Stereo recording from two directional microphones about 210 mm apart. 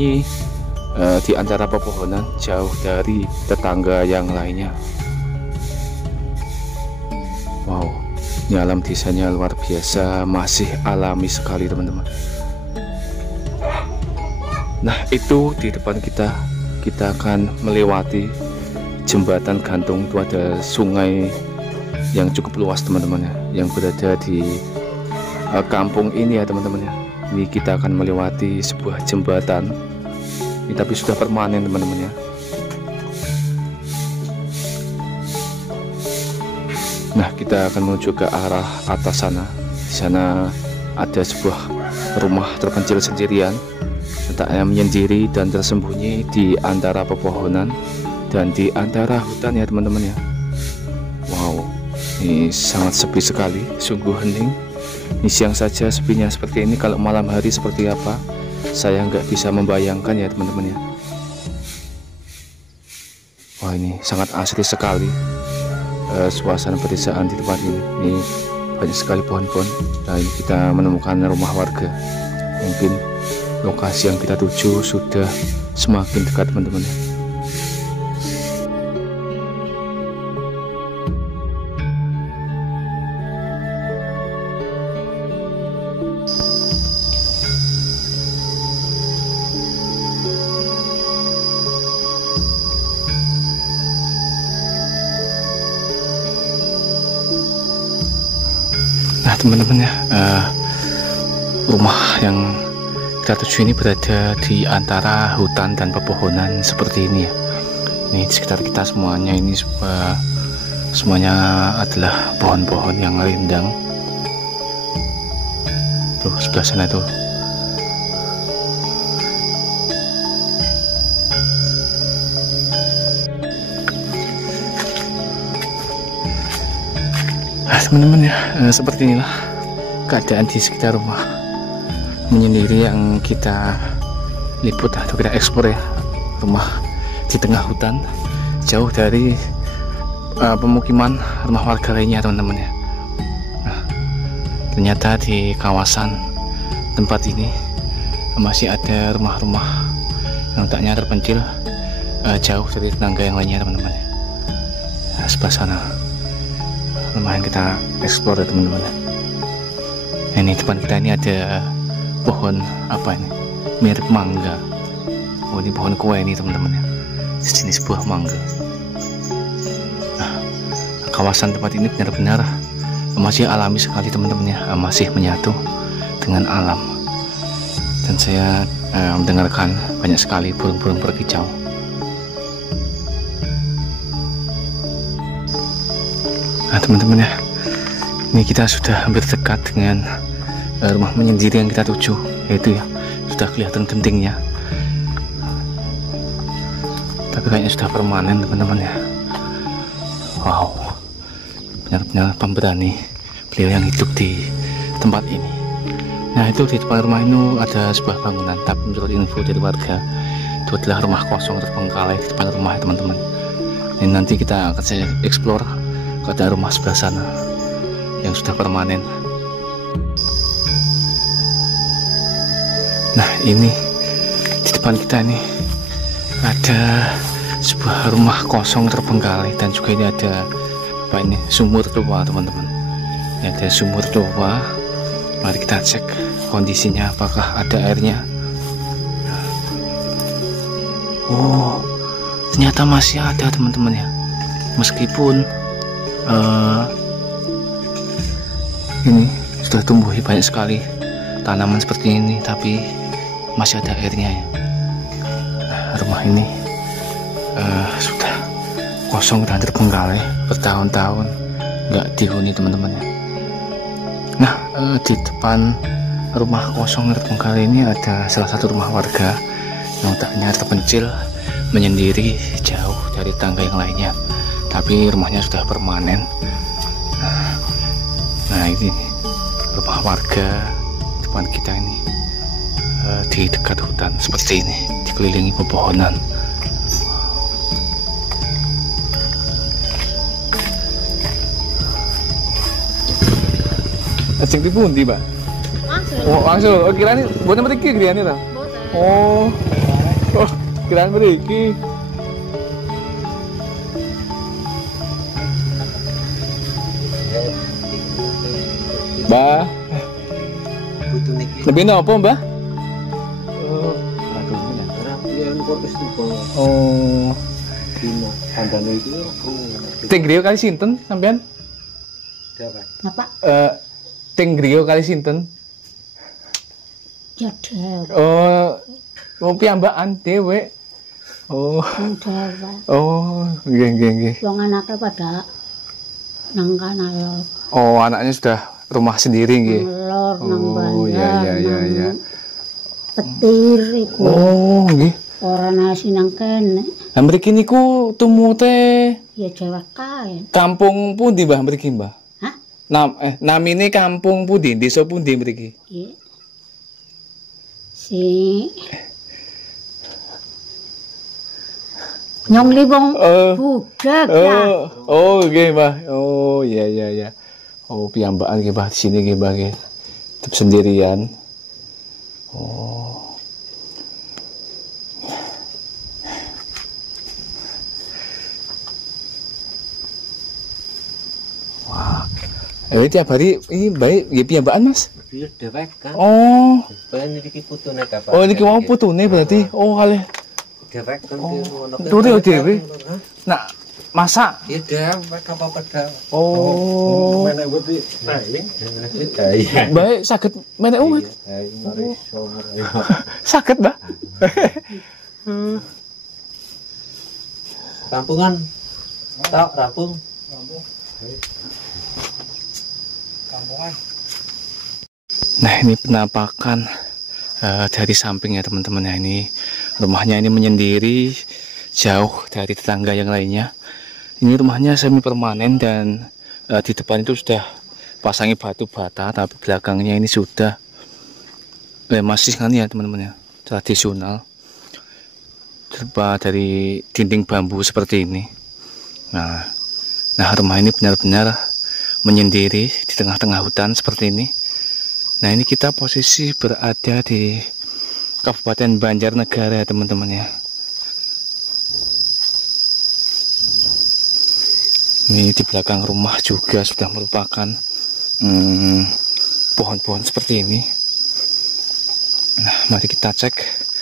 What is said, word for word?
Ini uh, di antara pepohonan jauh dari tetangga yang lainnya. Wow, ini alam desanya luar biasa, masih alami sekali teman-teman. Nah, itu di depan kita kita akan melewati jembatan gantung. Itu ada sungai yang cukup luas teman-teman ya, yang berada di uh, kampung ini ya teman-teman ya. Ini kita akan melewati sebuah jembatan ini, tapi sudah permanen teman-teman ya. Nah, kita akan menuju ke arah atas sana. Di sana ada sebuah rumah terpencil sendirian, letaknya menyendiri dan tersembunyi di antara pepohonan dan di antara hutan ya teman-teman ya. Wow, ini sangat sepi sekali, sungguh hening. Ini siang saja sepinya seperti ini, kalau malam hari seperti apa saya nggak bisa membayangkan ya teman-teman ya. Wah, ini sangat asri sekali uh, suasana pedesaan di tempat ini. Ini banyak sekali pohon-pohon. Nah, ini kita menemukan rumah warga. Mungkin lokasi yang kita tuju sudah semakin dekat teman-teman ya. Nah teman-teman ya, uh, rumah yang kita tuju ini berada di antara hutan dan pepohonan seperti ini ya. Ini di sekitar kita semuanya ini uh, semuanya adalah pohon-pohon yang rindang. Tuh sebelah sana tuh. Teman-teman ya, eh, seperti inilah keadaan di sekitar rumah menyendiri yang kita liput atau kita eksplor ya. Rumah di tengah hutan, jauh dari uh, pemukiman rumah warga lainnya teman-teman ya. Nah, ternyata di kawasan tempat ini masih ada rumah-rumah yang letaknya terpencil uh, jauh dari tetangga yang lainnya teman-teman ya. Nah, sebelah sana lumayan kita eksplor ya teman-teman. Nah, ini depan kita ini ada pohon apa ini, mirip mangga. Oh, ini pohon kue ini teman-teman ya, sejenis buah mangga. Nah, kawasan tempat ini benar-benar masih alami sekali teman-teman ya, masih menyatu dengan alam. Dan saya eh, mendengarkan banyak sekali burung-burung berkicau. Nah teman-teman ya, ini kita sudah hampir dekat dengan uh, rumah menyendiri yang kita tuju, yaitu ya sudah kelihatan gentingnya, tapi kayaknya sudah permanen teman-teman ya. Wow, benar-benar pemberani beliau yang hidup di tempat ini. Nah, itu di depan rumah ini ada sebuah bangunan, tapi menurut info dari warga itu adalah rumah kosong terbengkalai di depan rumah ya teman-teman. Ini nanti kita akan saya explore ke ada rumah sebelah sana yang sudah permanen. Nah, ini di depan kita nih ada sebuah rumah kosong terbengkalai, dan juga ini ada apa ini, sumur tua teman-teman. Ini ada sumur tua. Mari kita cek kondisinya, apakah ada airnya. Oh, ternyata masih ada teman-teman ya, meskipun uh, ini sudah tumbuh banyak sekali tanaman seperti ini, tapi masih ada airnya ya. Nah, rumah ini uh, sudah kosong dan terbengkalai bertahun-tahun nggak dihuni teman-teman ya. Nah, uh, di depan rumah kosong terbengkalai ini ada salah satu rumah warga yang letaknya terpencil menyendiri jauh dari tangga yang lainnya, tapi rumahnya sudah permanen. Nah, nah ini rumah warga depan kita ini uh, di dekat hutan seperti ini, dikelilingi pepohonan. Acing di pundi, Mbak? Langsung. Oh, langsung. Oh, kirain buatnya mriki kirain ta? Oh. Oh, kirain mriki. Mbak. Lebih nopo, Mbak? Oh, aduh, ini kok wis tiba. Oh. Dino kandane iki aku. Ting griya kali sinten sampean? Siapa? Bapak. Eh, ting griya kali sinten? Jadel. Oh, wong piyambakan dhewe. Oh. Oh, nggih nggih nggih. Wong anake pada nang kana lor. Oh, anaknya sudah rumah sendiri nggih. Lor nang bandar. Oh, iya iya iya iya. Petir iku. Oh, nggih. Ora nasi nang kene. Lah mriki niku tumute ya Jawa kae. Kampung pundi, Mbah, mriki, Mbah? Hah? Nam eh namine kampung pundi? Desa pundi mriki? Nggih. Si Nyong Libong uh, budak ya. Uh, oh, nggih, Mbah. Oh, iya iya iya. Oh, piyambakan nggih, Mbah, di sini nggih, Mbah, nggih. Tetep sendirian. Oh. Wah. Eh, tiap hari ini baik nggih piyambakan, Mas? Dewek kan. Oh. Niki putune kapan? Oh, niki mau putune berarti. Oh, kalih. Dewek kan ngono. Turu dhewe. Nak masak. Iya, dewek apa pedang. Oh. Menek wedi saing. Iya. Baik saged menek uwit. Saged, Mbah. Rampungan. Tak rampung. Rampung. Rampungan. Nah, ini penampakan uh, dari samping ya teman-teman ya. Ini rumahnya ini menyendiri jauh dari tetangga yang lainnya. Ini rumahnya semi permanen dan uh, di depan itu sudah pasangi batu bata, tapi belakangnya ini sudah eh, masih kan ya teman-teman ya, tradisional, terbuat dari dinding bambu seperti ini. Nah, nah rumah ini benar-benar menyendiri di tengah-tengah hutan seperti ini. Nah, ini kita posisi berada di Kabupaten Banjarnegara teman-teman ya. Ini di belakang rumah juga sudah merupakan pohon-pohon hmm, seperti ini. Nah, mari kita cek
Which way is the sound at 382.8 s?
20° left (ahead or behind).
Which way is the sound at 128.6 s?
15° left (ahead or behind).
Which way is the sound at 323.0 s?
40° right (ahead or behind).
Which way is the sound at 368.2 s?
25° left (ahead or behind).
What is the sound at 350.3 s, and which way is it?
Speech, 30° left (ahead or behind).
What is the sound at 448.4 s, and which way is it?
Speech, 30° right (ahead or behind).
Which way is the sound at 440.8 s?
5° left (ahead or behind).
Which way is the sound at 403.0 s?
Centre (ahead or behind).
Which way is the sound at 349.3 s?
5° left (ahead or behind).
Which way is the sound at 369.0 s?
5° left (ahead or behind).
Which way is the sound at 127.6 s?
10° left (ahead or behind).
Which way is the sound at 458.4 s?
35° right (ahead or behind).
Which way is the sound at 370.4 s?
25° left (ahead or behind).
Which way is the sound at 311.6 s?
30° left (ahead or behind).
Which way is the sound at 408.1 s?
20° left (ahead or behind).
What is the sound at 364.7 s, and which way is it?
Speech, 25° left (ahead or behind).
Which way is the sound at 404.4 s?
5° left (ahead or behind).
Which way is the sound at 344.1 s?
Centre (ahead or behind).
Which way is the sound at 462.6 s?
25° right (ahead or behind).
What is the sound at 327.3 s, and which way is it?
Speech, 35° right (ahead or behind).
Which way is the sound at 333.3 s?
15° right (ahead or behind).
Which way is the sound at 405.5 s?
5° left (ahead or behind).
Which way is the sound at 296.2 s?
25° right (ahead or behind).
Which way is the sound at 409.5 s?
35° left (ahead or behind).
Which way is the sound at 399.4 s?
35° left (ahead or behind).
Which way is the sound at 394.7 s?
40° left (ahead or behind).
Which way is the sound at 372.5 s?
25° left (ahead or behind).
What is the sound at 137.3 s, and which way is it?
Speech, 20° left (ahead or behind).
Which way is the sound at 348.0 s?
30° left (ahead or behind).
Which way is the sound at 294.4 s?
30° right (ahead or behind).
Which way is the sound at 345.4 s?
10° right (ahead or behind).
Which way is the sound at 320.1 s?
10° right (ahead or behind).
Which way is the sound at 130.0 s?
20° left (ahead or behind).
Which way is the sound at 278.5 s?
15° right (ahead or behind).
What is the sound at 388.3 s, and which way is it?
Speech, 30° left (ahead or behind).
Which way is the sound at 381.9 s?
15° left (ahead or behind).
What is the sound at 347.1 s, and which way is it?
Speech, 25° left (ahead or behind).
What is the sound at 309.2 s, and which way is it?
Speech, 25° left (ahead or behind).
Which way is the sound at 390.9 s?
45° left (ahead or behind).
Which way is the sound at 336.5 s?
5° right (ahead or behind).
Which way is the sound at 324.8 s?
35° right (ahead or behind).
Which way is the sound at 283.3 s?
30° right (ahead or behind).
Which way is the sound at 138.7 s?
10° left (ahead or behind).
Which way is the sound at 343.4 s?
15° right (ahead or behind).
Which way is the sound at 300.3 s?
30° right (ahead or behind).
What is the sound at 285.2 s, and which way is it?
Speech, 25° right (ahead or behind).